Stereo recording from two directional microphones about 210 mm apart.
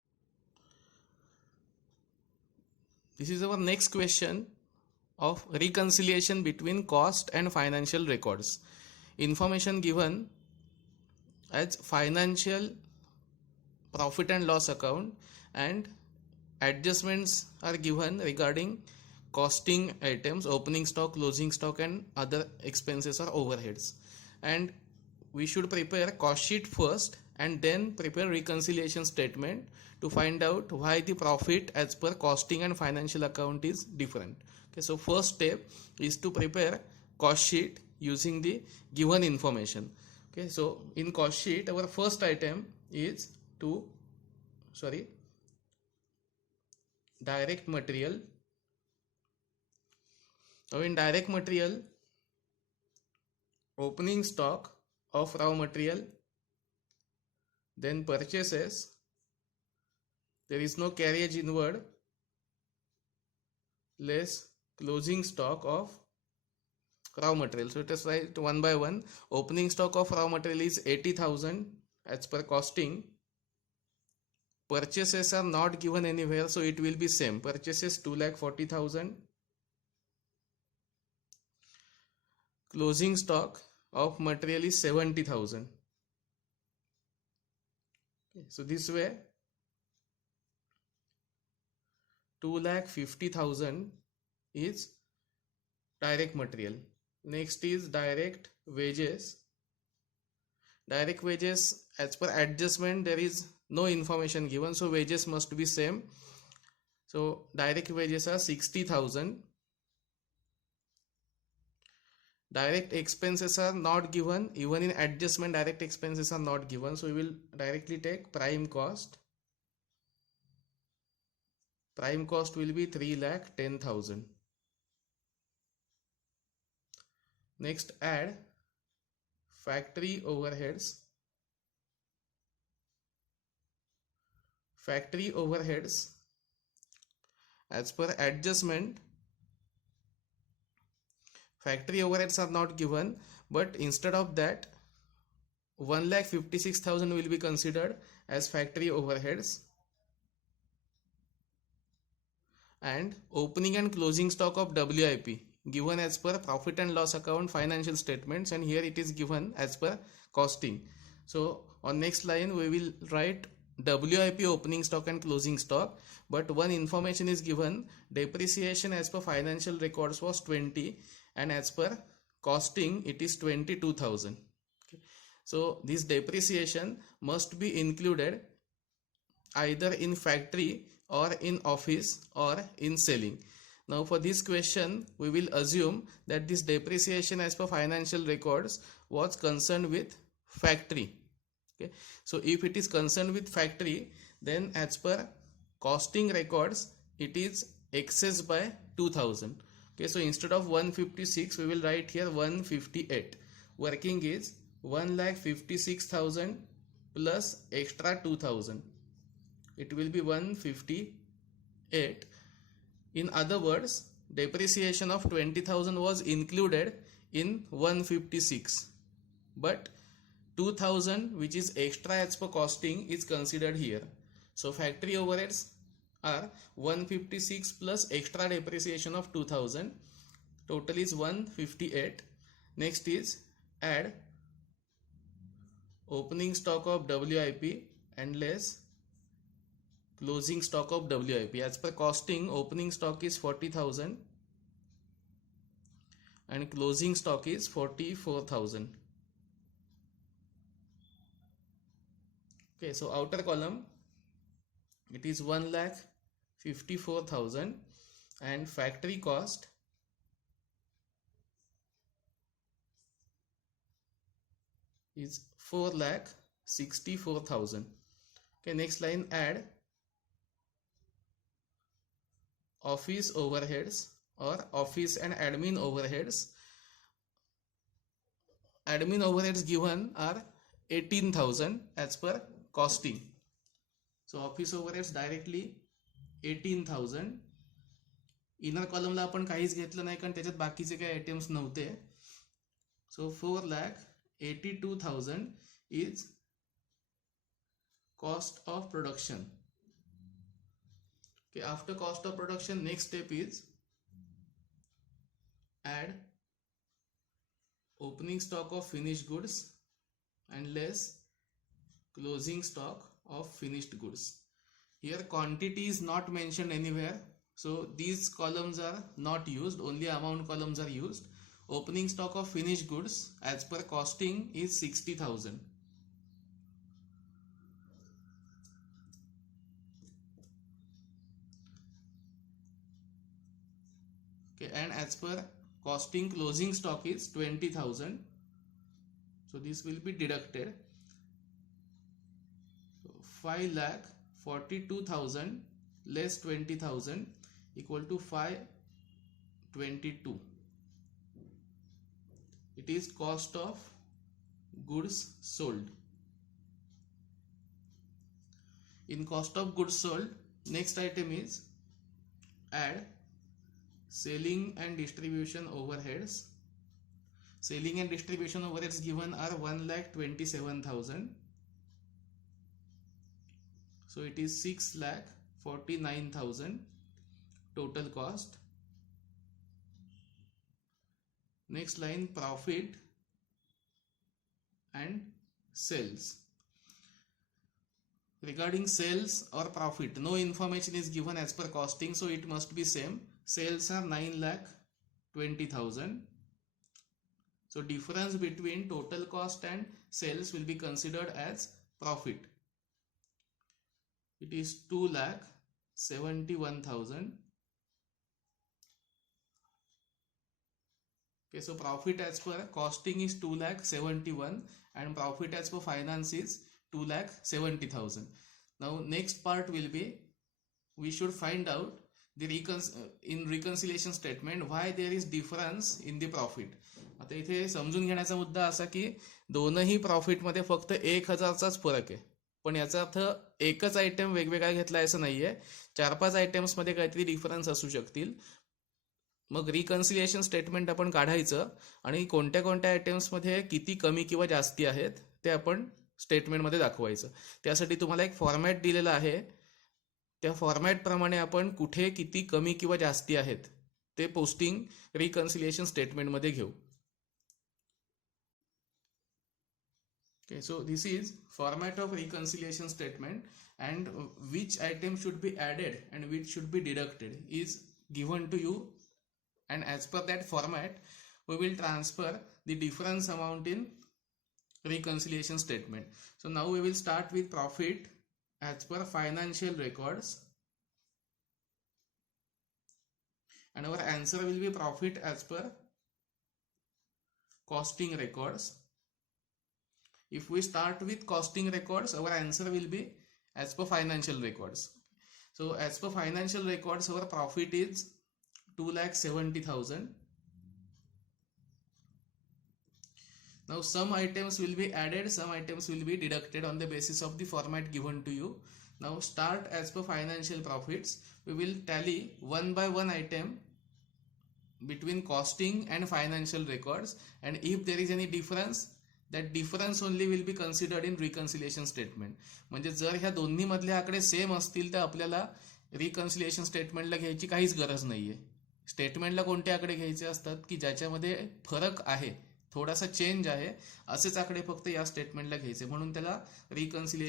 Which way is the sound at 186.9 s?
40° left (ahead or behind).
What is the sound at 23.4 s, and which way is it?
Speech, 35° left (ahead or behind).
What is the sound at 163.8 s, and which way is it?
A man's voice, 40° left (ahead or behind).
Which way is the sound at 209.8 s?
45° left (ahead or behind).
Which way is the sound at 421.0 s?
35° left (ahead or behind).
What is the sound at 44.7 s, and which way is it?
Speech, 45° left (ahead or behind).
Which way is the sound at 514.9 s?
40° left (ahead or behind).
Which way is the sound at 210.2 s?
45° left (ahead or behind).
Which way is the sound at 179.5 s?
40° left (ahead or behind).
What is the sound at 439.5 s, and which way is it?
Speech, 35° left (ahead or behind).